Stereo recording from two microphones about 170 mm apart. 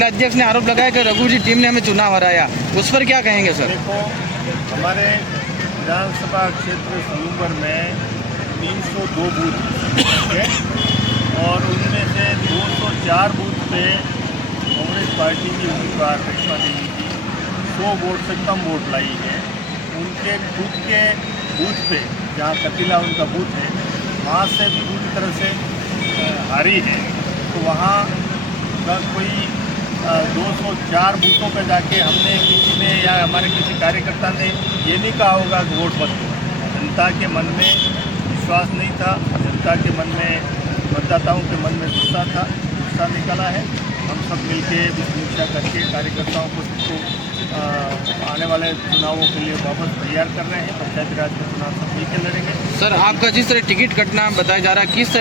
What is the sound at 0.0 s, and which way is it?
Speech, 65° right (ahead or behind).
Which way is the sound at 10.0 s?
35° right (ahead or behind).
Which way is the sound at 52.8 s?
70° right (ahead or behind).